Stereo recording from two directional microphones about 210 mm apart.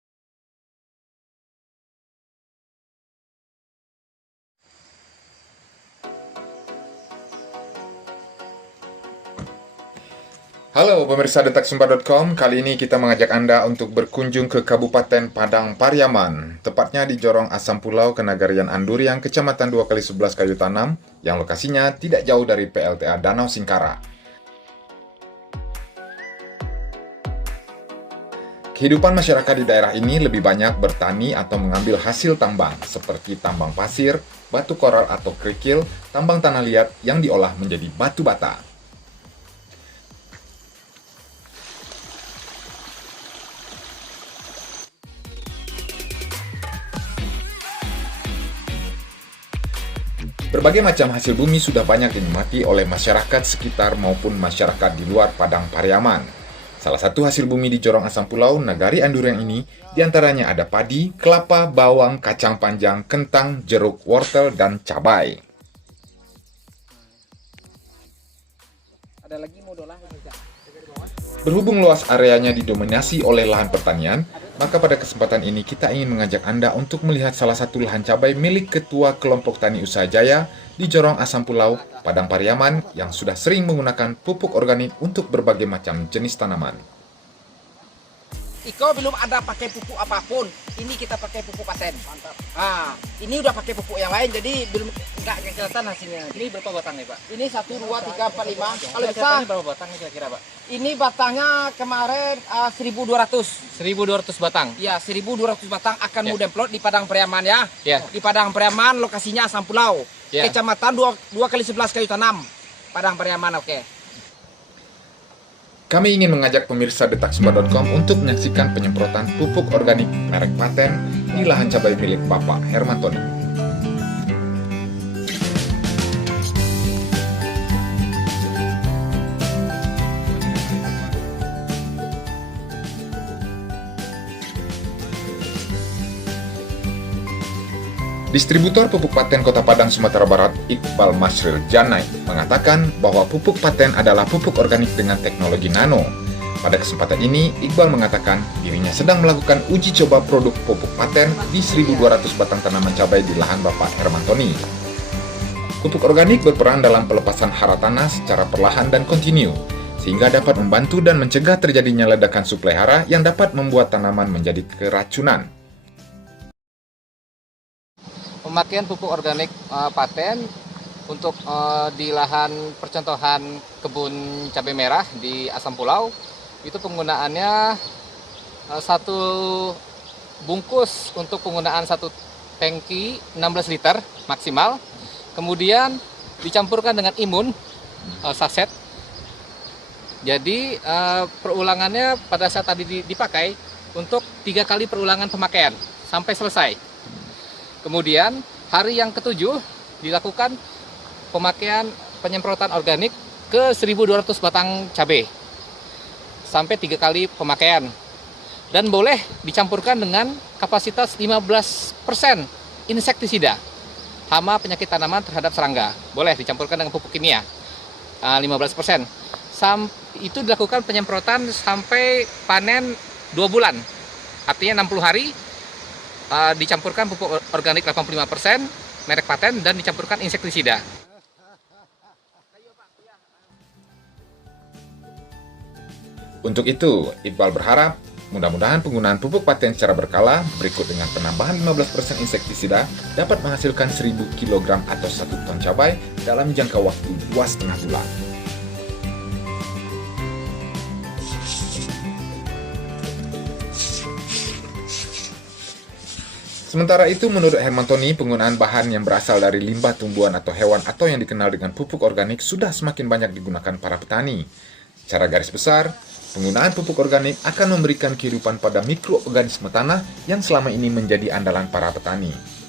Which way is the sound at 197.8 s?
5° right (ahead or behind).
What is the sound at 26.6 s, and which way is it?
Music, centre (ahead or behind).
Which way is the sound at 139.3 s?
20° right (ahead or behind).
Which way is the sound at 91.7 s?
10° left (ahead or behind).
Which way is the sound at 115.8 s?
20° right (ahead or behind).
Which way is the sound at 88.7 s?
20° left (ahead or behind).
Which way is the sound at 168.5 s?
5° right (ahead or behind).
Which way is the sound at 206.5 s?
5° left (ahead or behind).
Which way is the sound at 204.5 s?
5° left (ahead or behind).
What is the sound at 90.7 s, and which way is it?
Music, centre (ahead or behind).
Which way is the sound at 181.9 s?
Centre (ahead or behind).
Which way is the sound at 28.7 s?
20° right (ahead or behind).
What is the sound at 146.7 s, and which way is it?
Speech, 20° right (ahead or behind).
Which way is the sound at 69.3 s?
Centre (ahead or behind).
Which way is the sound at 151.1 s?
20° right (ahead or behind).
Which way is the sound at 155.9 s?
25° right (ahead or behind).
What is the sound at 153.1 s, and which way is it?
Speech, 20° right (ahead or behind).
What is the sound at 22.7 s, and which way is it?
Speech, 20° right (ahead or behind).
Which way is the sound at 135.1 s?
Centre (ahead or behind).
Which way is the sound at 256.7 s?
15° right (ahead or behind).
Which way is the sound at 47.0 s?
Centre (ahead or behind).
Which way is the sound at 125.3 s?
Centre (ahead or behind).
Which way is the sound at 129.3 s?
Centre (ahead or behind).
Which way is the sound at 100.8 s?
10° left (ahead or behind).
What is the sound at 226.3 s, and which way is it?
Speech, centre (ahead or behind).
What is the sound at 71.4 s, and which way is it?
Speech, 25° right (ahead or behind).